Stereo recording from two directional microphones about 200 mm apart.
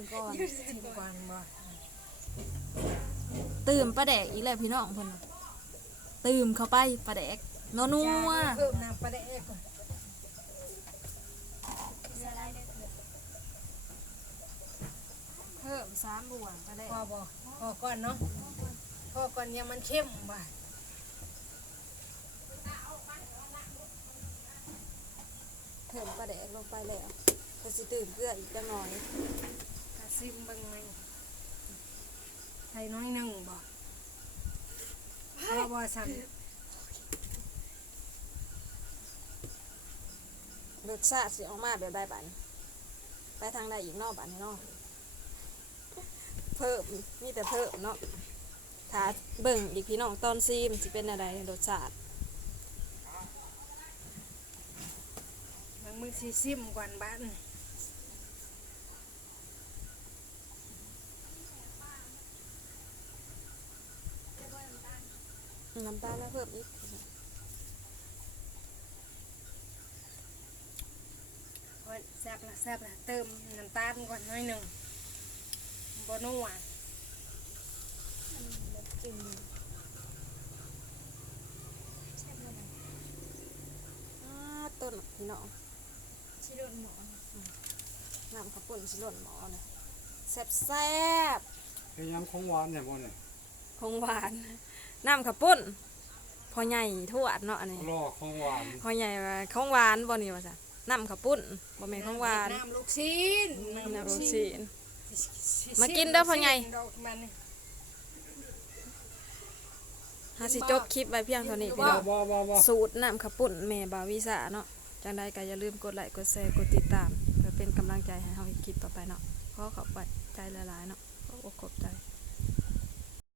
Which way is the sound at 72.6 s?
5° right (ahead or behind).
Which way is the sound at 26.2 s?
20° right (ahead or behind).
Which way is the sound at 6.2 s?
15° right (ahead or behind).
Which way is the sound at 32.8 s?
15° right (ahead or behind).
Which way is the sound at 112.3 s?
40° left (ahead or behind).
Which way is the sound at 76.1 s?
Centre (ahead or behind).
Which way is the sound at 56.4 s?
Centre (ahead or behind).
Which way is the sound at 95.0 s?
10° left (ahead or behind).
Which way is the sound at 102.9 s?
40° right (ahead or behind).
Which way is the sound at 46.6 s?
20° right (ahead or behind).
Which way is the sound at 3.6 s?
15° right (ahead or behind).